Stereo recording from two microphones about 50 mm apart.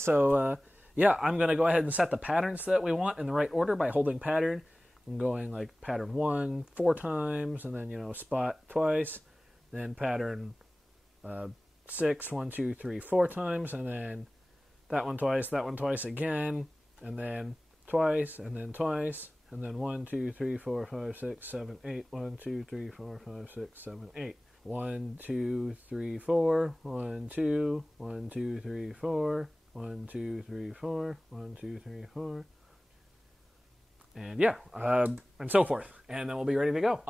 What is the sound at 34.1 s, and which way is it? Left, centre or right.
Speech, centre.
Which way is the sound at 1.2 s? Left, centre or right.
Centre.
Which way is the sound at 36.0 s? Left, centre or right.
Centre.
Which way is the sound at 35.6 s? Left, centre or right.
Right.